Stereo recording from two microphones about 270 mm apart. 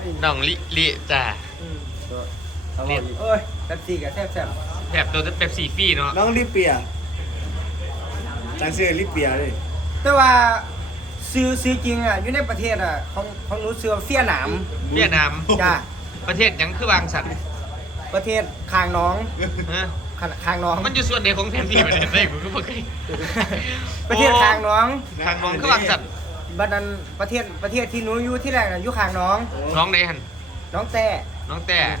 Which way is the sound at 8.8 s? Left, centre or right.
Left.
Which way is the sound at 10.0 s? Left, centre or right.
Centre.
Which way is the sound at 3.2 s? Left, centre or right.
Centre.